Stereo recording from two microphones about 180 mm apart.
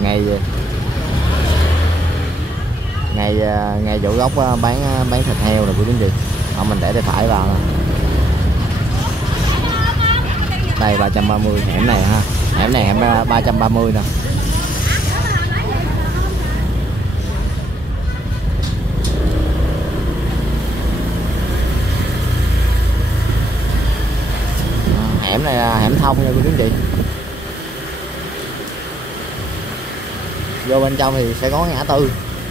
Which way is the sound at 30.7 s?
25° right (ahead or behind).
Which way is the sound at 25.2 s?
20° right (ahead or behind).